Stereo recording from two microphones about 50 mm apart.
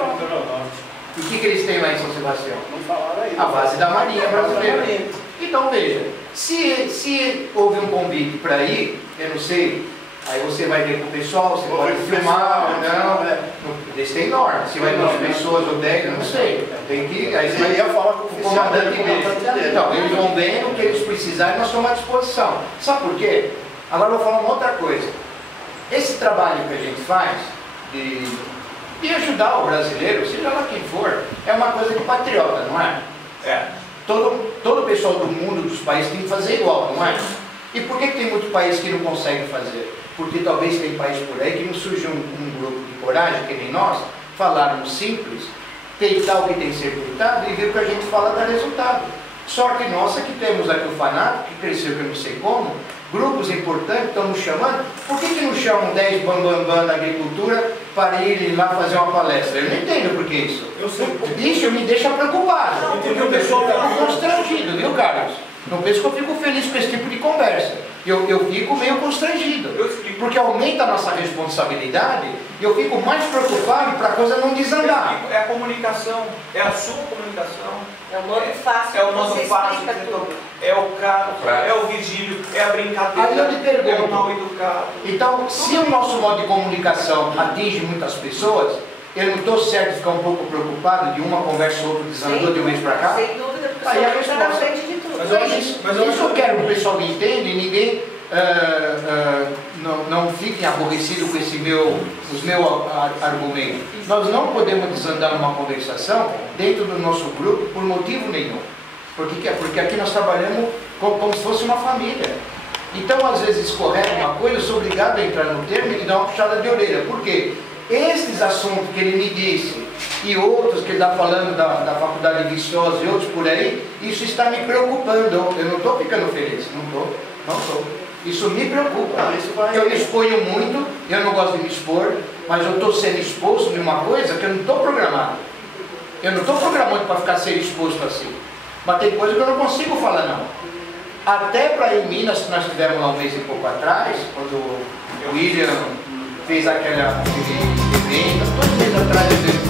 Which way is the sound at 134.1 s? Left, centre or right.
Centre.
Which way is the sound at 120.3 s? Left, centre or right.
Right.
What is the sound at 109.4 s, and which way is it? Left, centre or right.
Speech, right.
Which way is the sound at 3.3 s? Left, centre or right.
Centre.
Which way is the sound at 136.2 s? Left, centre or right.
Centre.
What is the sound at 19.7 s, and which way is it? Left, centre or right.
A man's voice, centre.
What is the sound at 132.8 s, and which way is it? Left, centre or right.
Speech, right.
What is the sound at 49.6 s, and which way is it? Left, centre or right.
A man's voice, centre.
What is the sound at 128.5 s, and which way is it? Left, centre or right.
Speech, centre.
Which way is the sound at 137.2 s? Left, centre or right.
Right.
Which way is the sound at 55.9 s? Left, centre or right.
Centre.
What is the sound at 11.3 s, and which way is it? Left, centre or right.
Speech, centre.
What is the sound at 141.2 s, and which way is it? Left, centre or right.
A man's voice, right.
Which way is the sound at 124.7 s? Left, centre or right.
Centre.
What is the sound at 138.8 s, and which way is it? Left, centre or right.
Speech, right.